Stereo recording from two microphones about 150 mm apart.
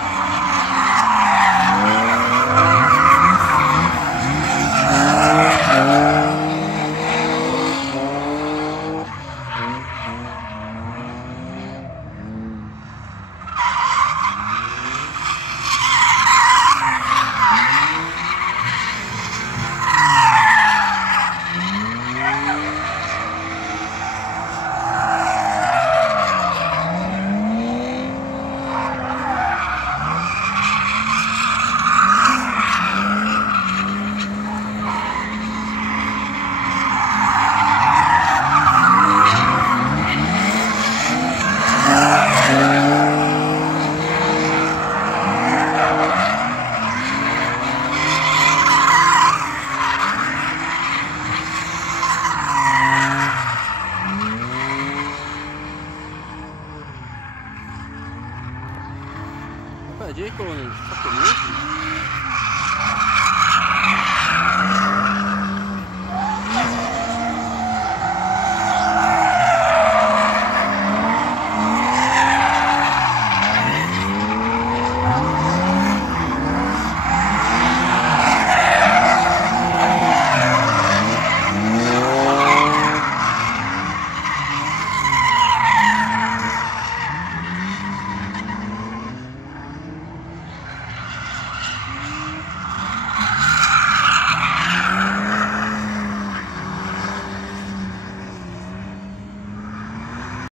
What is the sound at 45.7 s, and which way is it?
Skidding, 5° left (ahead or behind).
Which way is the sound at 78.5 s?
5° right (ahead or behind).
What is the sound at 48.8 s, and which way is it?
Vehicle, 15° right (ahead or behind).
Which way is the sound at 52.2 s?
20° right (ahead or behind).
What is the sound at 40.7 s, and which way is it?
Vehicle, centre (ahead or behind).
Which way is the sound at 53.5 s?
25° left (ahead or behind).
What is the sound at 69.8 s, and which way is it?
Vehicle, 5° left (ahead or behind).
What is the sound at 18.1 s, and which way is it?
Skidding, centre (ahead or behind).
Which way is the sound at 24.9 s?
20° right (ahead or behind).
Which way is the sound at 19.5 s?
20° right (ahead or behind).